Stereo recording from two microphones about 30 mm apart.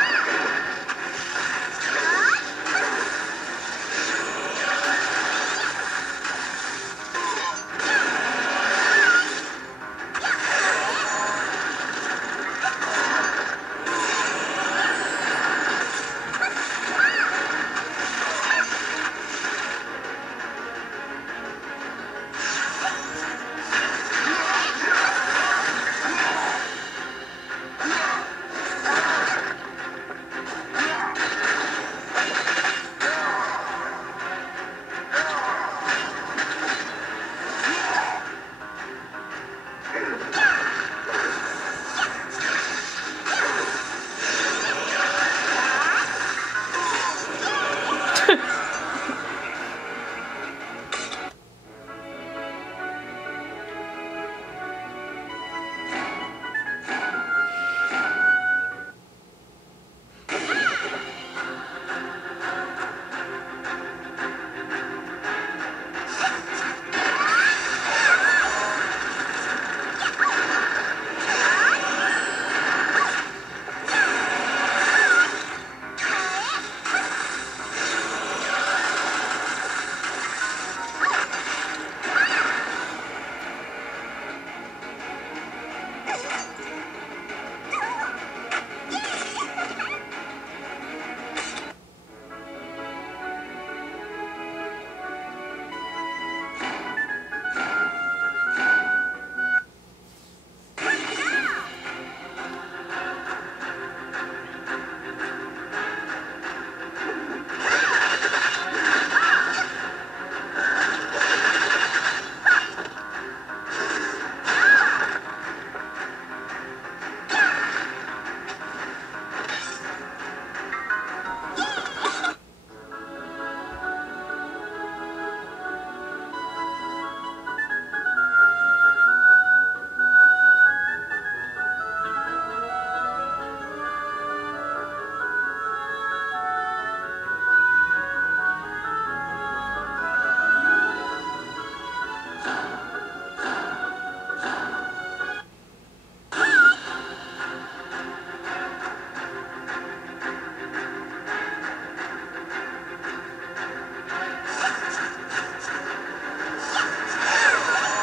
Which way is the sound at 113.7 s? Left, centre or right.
Centre.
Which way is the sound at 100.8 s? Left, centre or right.
Centre.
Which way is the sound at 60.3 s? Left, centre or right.
Centre.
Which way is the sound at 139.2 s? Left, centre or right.
Centre.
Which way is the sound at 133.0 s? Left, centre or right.
Centre.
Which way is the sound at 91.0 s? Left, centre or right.
Centre.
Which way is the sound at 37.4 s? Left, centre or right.
Centre.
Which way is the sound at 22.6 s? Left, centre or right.
Centre.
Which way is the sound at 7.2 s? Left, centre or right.
Centre.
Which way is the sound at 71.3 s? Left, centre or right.
Centre.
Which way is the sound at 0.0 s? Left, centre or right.
Centre.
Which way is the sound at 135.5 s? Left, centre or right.
Centre.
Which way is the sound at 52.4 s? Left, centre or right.
Centre.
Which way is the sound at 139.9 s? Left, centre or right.
Centre.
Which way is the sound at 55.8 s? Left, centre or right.
Centre.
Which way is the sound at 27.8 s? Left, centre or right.
Centre.